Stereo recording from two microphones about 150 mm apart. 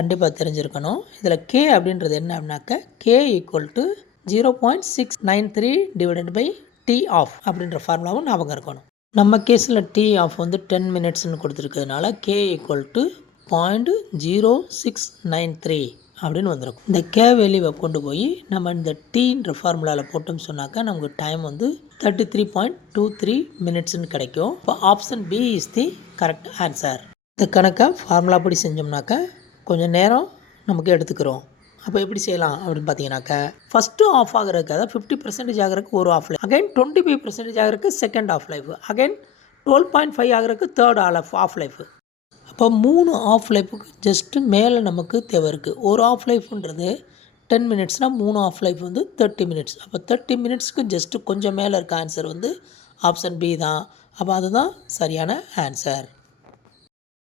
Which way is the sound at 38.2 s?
45° left (ahead or behind).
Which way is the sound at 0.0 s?
45° left (ahead or behind).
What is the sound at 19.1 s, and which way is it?
Speech, 40° left (ahead or behind).